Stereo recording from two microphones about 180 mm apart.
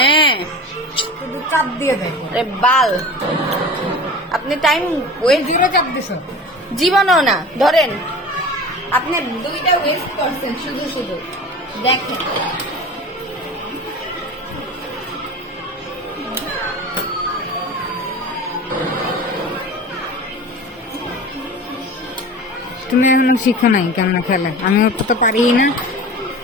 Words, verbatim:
হ্যাঁ শুধু চাপ দিয়ে দেখো আরে বাল আপনি টাইম ওয়েট জিরো চাপ দিছো জীবনও না ধরেন আপনি দুইটা ওয়েস্ট করছেন শুধু শুধু দেখেন তুমি এখনো শিখো নাই কেমন খেলে আমি তো পারি না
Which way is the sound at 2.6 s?
5° left (ahead or behind).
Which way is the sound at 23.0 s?
45° left (ahead or behind).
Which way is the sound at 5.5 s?
45° left (ahead or behind).